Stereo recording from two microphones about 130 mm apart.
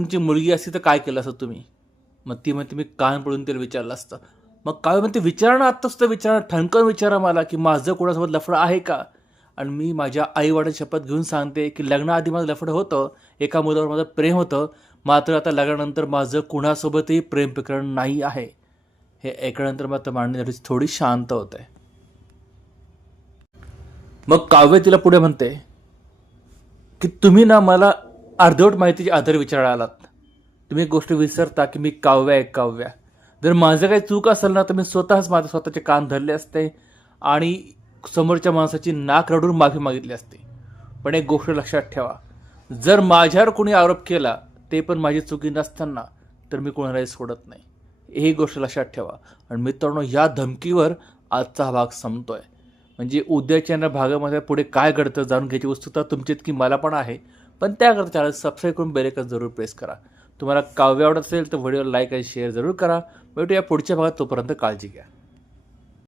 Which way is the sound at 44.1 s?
10° right (ahead or behind).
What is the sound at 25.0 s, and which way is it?
Speech, 25° right (ahead or behind).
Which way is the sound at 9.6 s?
5° left (ahead or behind).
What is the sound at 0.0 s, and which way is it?
Speech, 5° left (ahead or behind).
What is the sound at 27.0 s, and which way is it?
A man's voice, 15° right (ahead or behind).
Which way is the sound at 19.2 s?
Centre (ahead or behind).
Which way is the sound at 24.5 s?
45° right (ahead or behind).